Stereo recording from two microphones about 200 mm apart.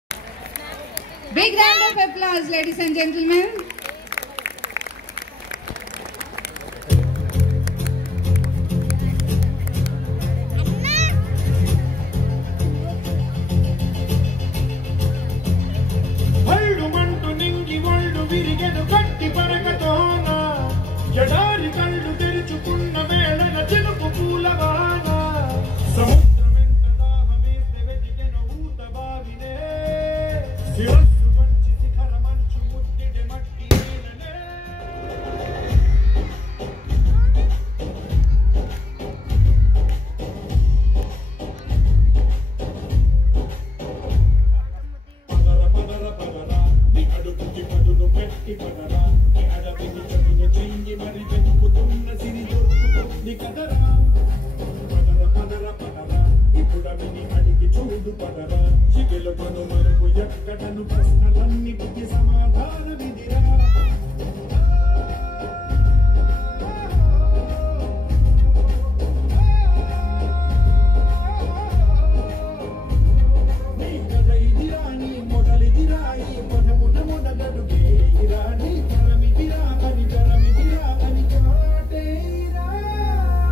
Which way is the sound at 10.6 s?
30° right (ahead or behind).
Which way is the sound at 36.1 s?
35° left (ahead or behind).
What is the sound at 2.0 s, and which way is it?
A woman's voice, 40° left (ahead or behind).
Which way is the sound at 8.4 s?
45° left (ahead or behind).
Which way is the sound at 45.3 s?
40° left (ahead or behind).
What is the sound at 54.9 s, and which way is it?
Music, 45° left (ahead or behind).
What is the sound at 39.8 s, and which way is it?
Music, 40° left (ahead or behind).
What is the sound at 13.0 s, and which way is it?
Music, 40° left (ahead or behind).